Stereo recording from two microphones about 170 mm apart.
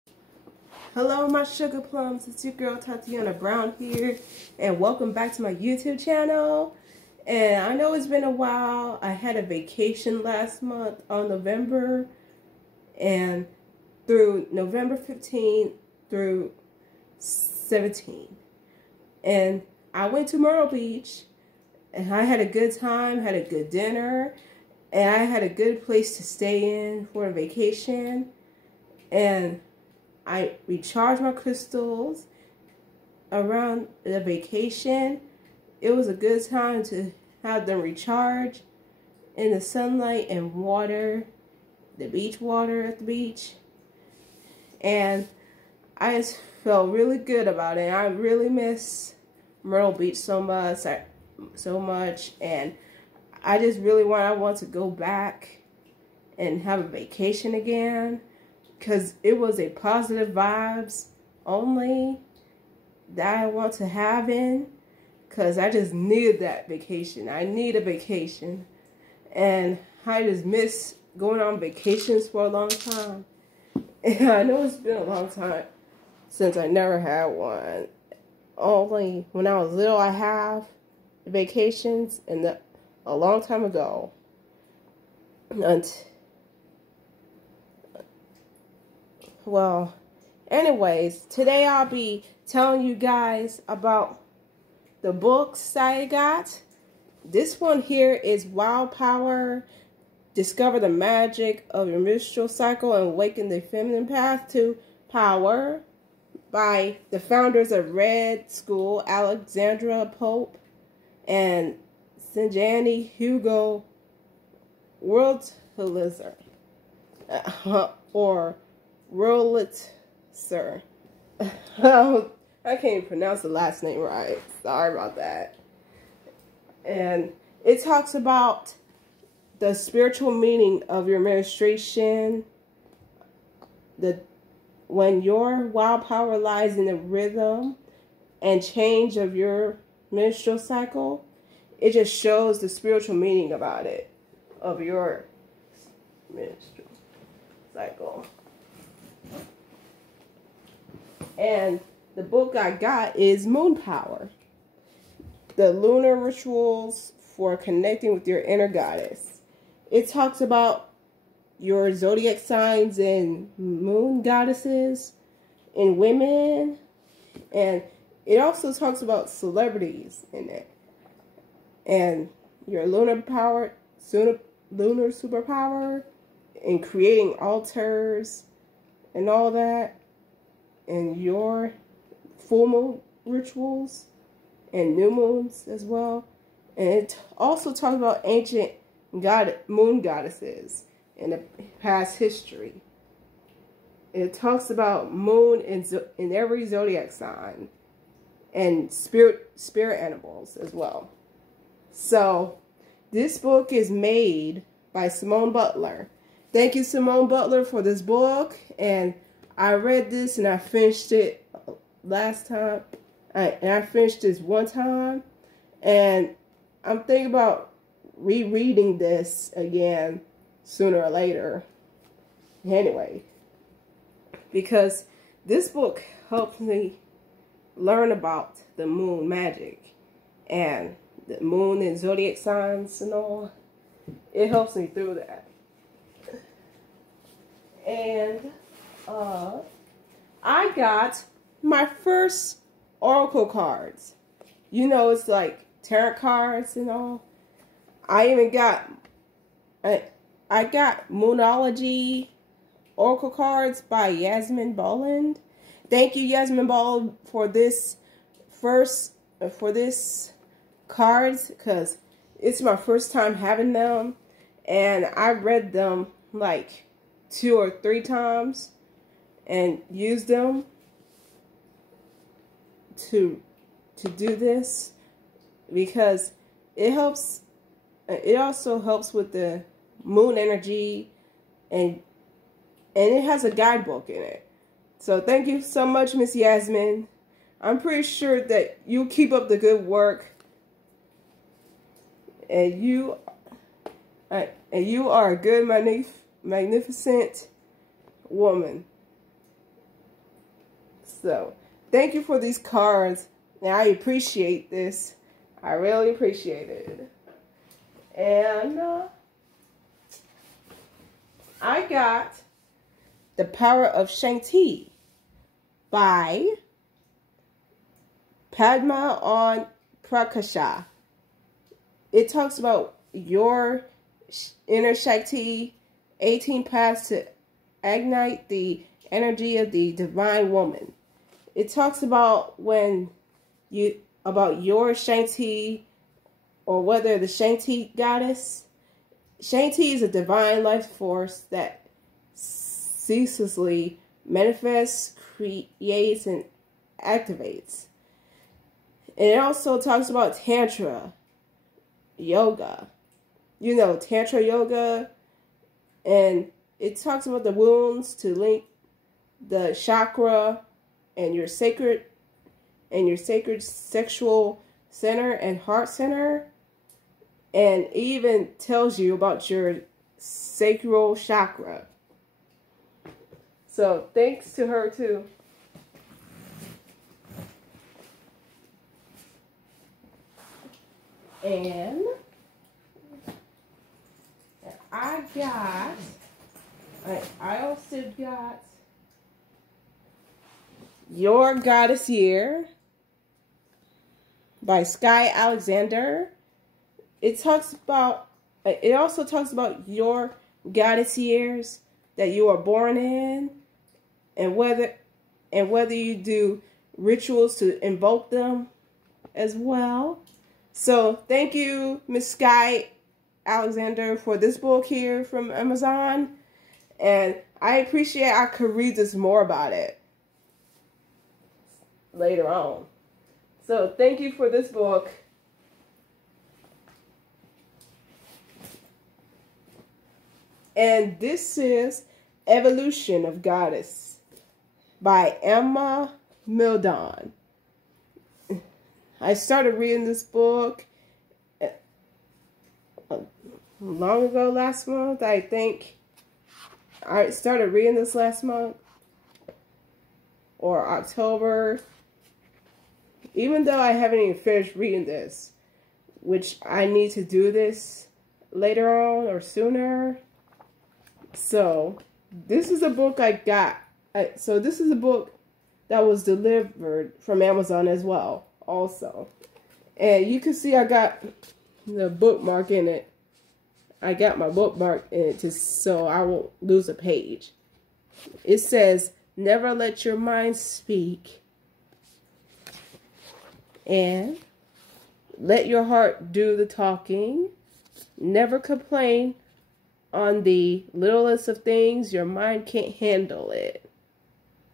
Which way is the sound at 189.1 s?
15° right (ahead or behind).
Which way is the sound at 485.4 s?
20° right (ahead or behind).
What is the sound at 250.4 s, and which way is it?
A woman's voice, 20° right (ahead or behind).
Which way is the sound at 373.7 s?
10° right (ahead or behind).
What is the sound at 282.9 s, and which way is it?
Speech, 15° right (ahead or behind).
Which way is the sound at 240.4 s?
10° right (ahead or behind).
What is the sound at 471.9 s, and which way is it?
Speech, 25° right (ahead or behind).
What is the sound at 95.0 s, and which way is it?
Speech, 20° right (ahead or behind).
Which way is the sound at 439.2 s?
20° right (ahead or behind).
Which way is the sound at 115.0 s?
20° right (ahead or behind).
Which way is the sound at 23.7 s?
15° right (ahead or behind).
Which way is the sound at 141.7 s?
20° right (ahead or behind).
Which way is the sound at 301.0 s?
15° right (ahead or behind).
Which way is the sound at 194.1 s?
15° right (ahead or behind).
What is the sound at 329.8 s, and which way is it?
Speech, 20° right (ahead or behind).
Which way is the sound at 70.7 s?
15° right (ahead or behind).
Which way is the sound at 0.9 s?
15° right (ahead or behind).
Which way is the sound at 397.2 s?
25° right (ahead or behind).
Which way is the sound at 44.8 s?
15° right (ahead or behind).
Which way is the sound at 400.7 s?
15° right (ahead or behind).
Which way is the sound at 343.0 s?
15° right (ahead or behind).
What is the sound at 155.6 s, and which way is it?
Speech, 20° right (ahead or behind).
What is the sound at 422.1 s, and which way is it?
Speech, 10° right (ahead or behind).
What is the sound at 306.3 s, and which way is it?
Female singing, 10° right (ahead or behind).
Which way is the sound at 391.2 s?
20° right (ahead or behind).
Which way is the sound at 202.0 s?
15° right (ahead or behind).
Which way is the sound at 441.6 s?
20° right (ahead or behind).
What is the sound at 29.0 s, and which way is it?
A woman's voice, 20° right (ahead or behind).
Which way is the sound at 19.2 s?
20° right (ahead or behind).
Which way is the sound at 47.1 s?
15° right (ahead or behind).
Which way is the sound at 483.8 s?
20° right (ahead or behind).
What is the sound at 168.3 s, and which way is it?
Speech, 20° right (ahead or behind).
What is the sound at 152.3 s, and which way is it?
Speech, 15° right (ahead or behind).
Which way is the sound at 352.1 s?
15° right (ahead or behind).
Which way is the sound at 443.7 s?
20° right (ahead or behind).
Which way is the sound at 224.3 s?
15° right (ahead or behind).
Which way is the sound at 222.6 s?
15° right (ahead or behind).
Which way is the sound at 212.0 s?
20° right (ahead or behind).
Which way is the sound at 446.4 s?
5° right (ahead or behind).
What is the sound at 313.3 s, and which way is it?
A woman's voice, 20° right (ahead or behind).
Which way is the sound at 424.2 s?
10° right (ahead or behind).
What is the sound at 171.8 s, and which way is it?
Speech, 15° right (ahead or behind).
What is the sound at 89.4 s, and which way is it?
A woman's voice, 20° right (ahead or behind).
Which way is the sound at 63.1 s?
20° right (ahead or behind).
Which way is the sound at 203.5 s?
20° right (ahead or behind).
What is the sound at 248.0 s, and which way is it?
Speech, 20° right (ahead or behind).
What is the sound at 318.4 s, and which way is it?
Speech, 20° right (ahead or behind).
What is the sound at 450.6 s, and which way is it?
Speech, 15° right (ahead or behind).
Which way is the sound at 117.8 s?
20° right (ahead or behind).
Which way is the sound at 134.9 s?
20° right (ahead or behind).